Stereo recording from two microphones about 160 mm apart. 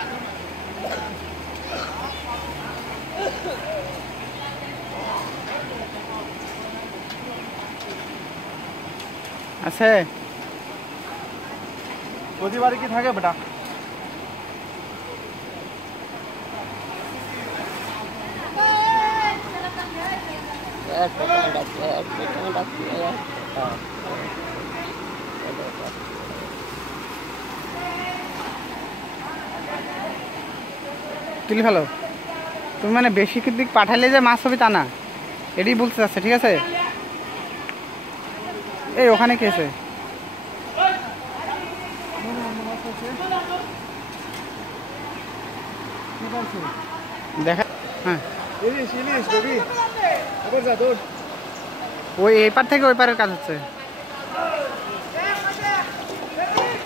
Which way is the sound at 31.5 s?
Centre (ahead or behind).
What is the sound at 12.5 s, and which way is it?
Speech, 10° right (ahead or behind).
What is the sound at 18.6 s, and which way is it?
Boat, 35° right (ahead or behind).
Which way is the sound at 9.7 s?
5° right (ahead or behind).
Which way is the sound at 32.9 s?
5° right (ahead or behind).